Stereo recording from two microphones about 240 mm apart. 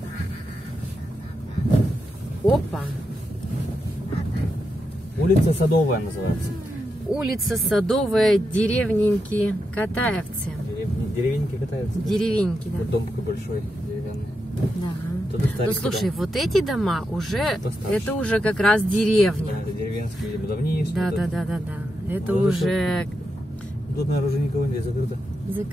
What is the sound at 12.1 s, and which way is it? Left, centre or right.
Speech, centre.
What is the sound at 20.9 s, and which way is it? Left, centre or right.
Speech, centre.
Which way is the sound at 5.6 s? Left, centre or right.
Left.